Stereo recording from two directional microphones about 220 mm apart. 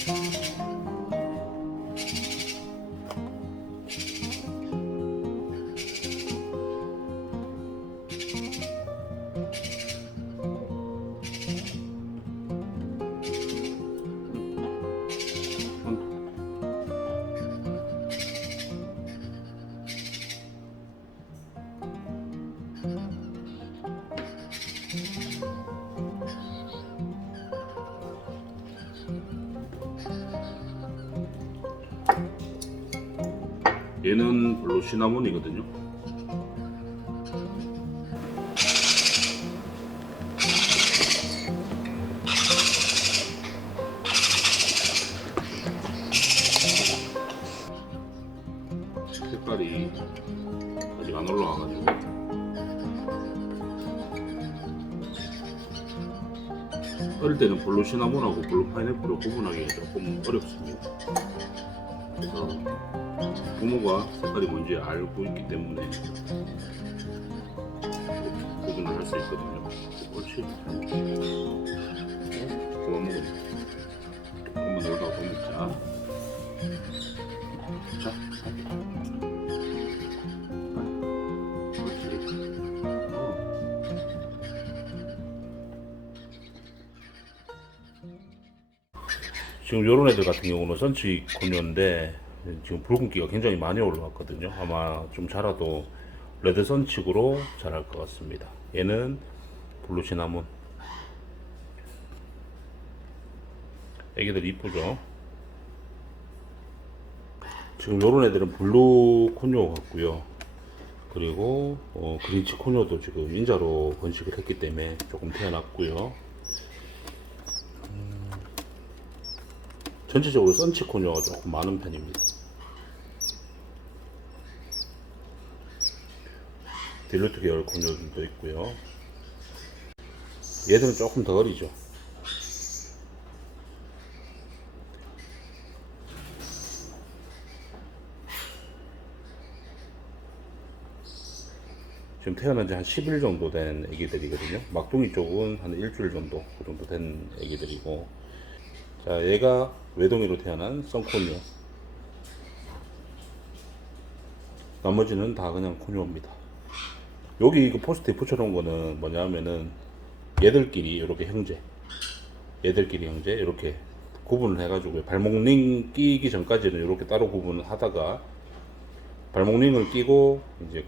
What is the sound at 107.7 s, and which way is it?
Speech, 15° right (ahead or behind).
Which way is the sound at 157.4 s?
15° right (ahead or behind).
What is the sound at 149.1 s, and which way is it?
Speech, 15° right (ahead or behind).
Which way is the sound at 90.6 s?
10° left (ahead or behind).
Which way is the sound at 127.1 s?
15° right (ahead or behind).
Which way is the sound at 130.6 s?
15° right (ahead or behind).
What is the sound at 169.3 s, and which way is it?
Speech, 15° right (ahead or behind).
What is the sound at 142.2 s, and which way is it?
Speech, 10° right (ahead or behind).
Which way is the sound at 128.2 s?
15° right (ahead or behind).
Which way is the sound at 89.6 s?
10° left (ahead or behind).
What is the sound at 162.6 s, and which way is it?
Speech, 20° right (ahead or behind).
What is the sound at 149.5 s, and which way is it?
Speech, 15° right (ahead or behind).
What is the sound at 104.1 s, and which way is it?
Speech, 10° left (ahead or behind).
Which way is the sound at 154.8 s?
15° right (ahead or behind).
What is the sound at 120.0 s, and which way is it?
Speech, 20° right (ahead or behind).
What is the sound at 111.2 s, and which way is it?
Speech, 25° right (ahead or behind).